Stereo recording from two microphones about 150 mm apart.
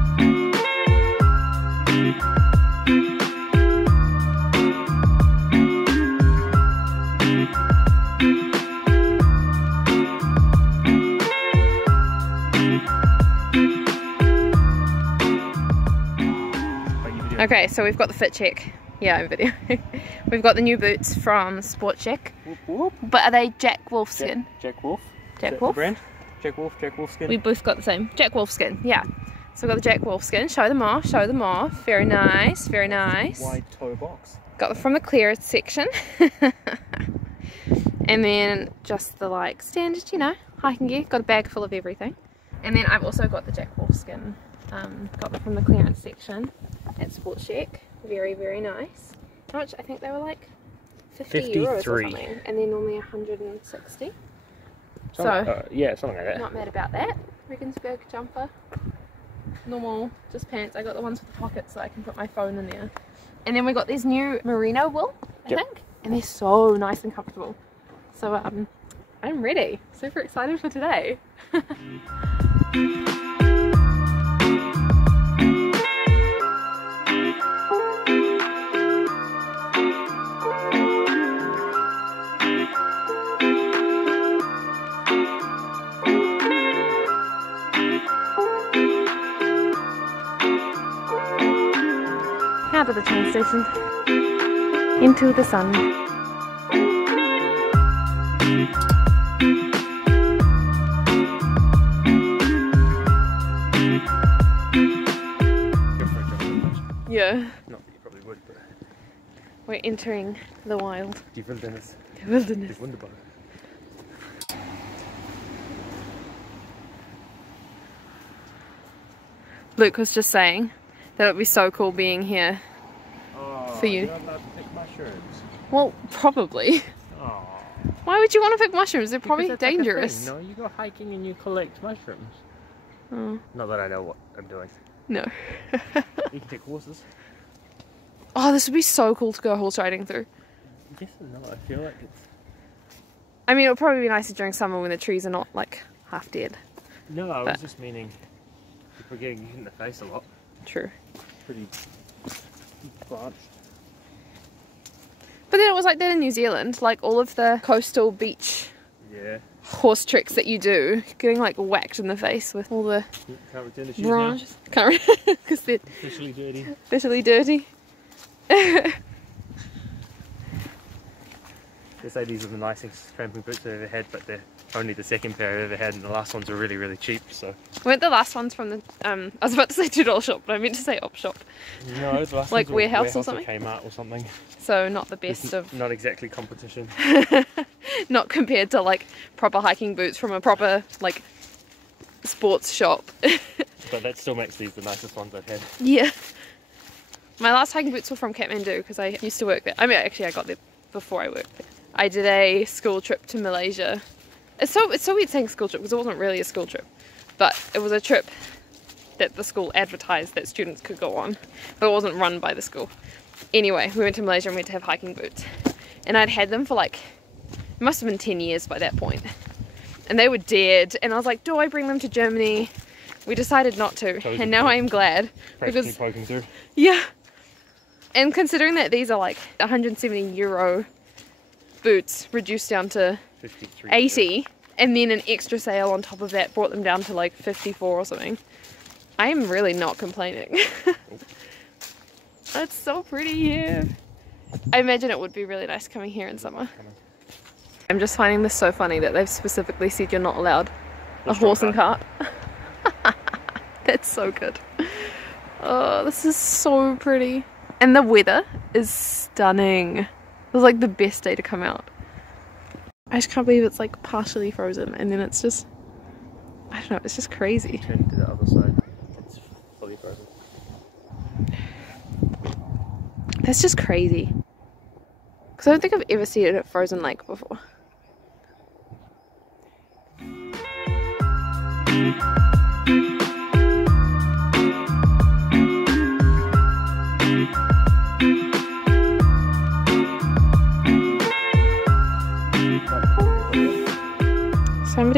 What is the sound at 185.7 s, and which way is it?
Speech, 25° right (ahead or behind).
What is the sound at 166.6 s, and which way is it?
Speech, 20° right (ahead or behind).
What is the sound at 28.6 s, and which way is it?
Speech, 15° right (ahead or behind).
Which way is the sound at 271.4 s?
5° right (ahead or behind).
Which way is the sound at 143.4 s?
15° right (ahead or behind).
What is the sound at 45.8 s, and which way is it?
Speech, 5° left (ahead or behind).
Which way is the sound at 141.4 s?
80° left.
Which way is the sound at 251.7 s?
10° right (ahead or behind).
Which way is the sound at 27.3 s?
35° right (ahead or behind).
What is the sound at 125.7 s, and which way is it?
Speech, 20° right (ahead or behind).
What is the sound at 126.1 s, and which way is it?
Speech, 30° right (ahead or behind).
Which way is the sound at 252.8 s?
Centre (ahead or behind).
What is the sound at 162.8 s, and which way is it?
Speech, 25° right (ahead or behind).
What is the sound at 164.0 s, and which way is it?
Speech, 40° right (ahead or behind).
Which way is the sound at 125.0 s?
90° left.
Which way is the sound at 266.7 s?
Centre (ahead or behind).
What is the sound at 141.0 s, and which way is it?
Speech, 55° left (ahead or behind).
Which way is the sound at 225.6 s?
70° right (ahead or behind).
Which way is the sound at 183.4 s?
40° right (ahead or behind).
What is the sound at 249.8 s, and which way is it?
Speech, centre (ahead or behind).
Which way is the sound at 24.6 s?
10° left (ahead or behind).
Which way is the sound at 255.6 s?
Centre (ahead or behind).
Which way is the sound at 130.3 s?
30° left (ahead or behind).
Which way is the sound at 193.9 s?
45° right (ahead or behind).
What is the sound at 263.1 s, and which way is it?
Speech, centre (ahead or behind).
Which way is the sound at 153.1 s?
10° left (ahead or behind).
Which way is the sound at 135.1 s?
5° right (ahead or behind).